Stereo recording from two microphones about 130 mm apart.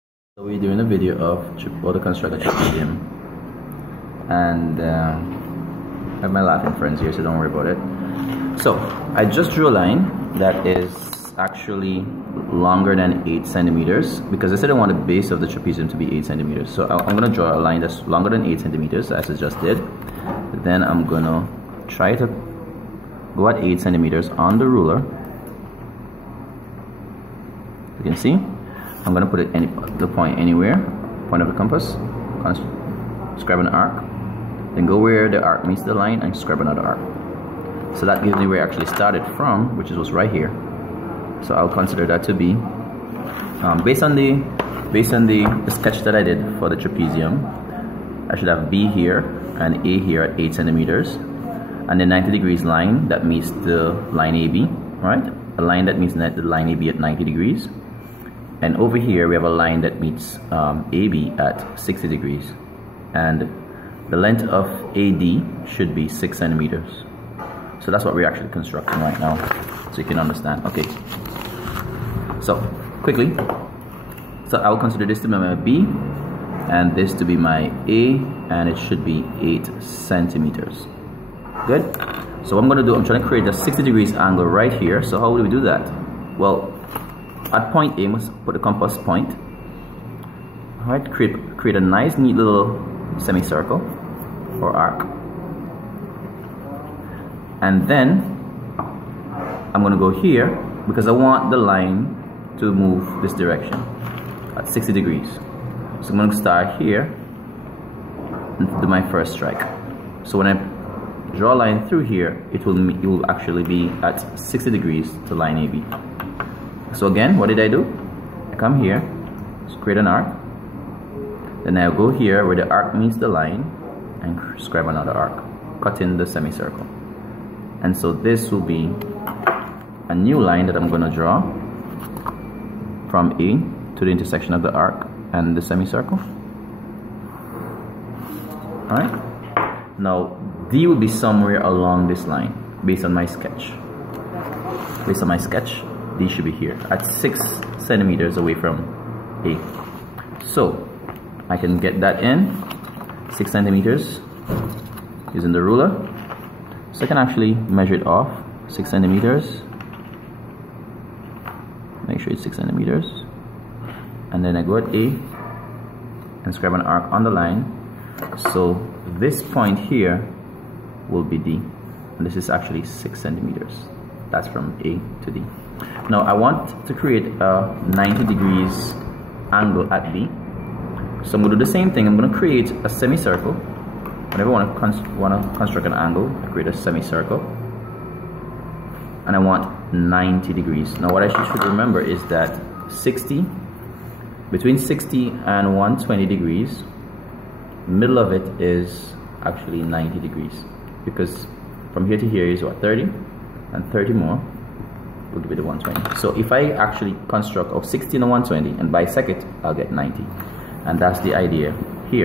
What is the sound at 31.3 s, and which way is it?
Speech, 55° right (ahead or behind).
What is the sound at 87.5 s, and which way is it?
Speech, 45° right (ahead or behind).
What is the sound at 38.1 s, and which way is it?
Speech, 55° right (ahead or behind).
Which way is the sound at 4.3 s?
60° right (ahead or behind).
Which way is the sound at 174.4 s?
55° right (ahead or behind).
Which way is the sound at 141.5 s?
45° right (ahead or behind).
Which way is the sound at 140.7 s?
50° right (ahead or behind).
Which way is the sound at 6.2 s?
55° right (ahead or behind).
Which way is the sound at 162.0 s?
50° right (ahead or behind).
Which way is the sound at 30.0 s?
75° right (ahead or behind).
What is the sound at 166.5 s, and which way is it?
A man's voice, 45° right (ahead or behind).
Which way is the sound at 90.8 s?
45° right (ahead or behind).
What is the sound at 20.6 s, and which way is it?
Speech, 50° right (ahead or behind).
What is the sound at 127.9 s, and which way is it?
Speech, 50° right (ahead or behind).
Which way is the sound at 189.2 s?
50° right (ahead or behind).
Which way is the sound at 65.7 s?
45° right (ahead or behind).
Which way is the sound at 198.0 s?
50° right (ahead or behind).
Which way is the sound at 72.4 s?
45° right (ahead or behind).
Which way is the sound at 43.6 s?
60° right (ahead or behind).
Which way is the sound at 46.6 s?
40° right (ahead or behind).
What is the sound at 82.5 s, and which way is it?
Speech, 50° right (ahead or behind).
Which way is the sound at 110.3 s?
40° right (ahead or behind).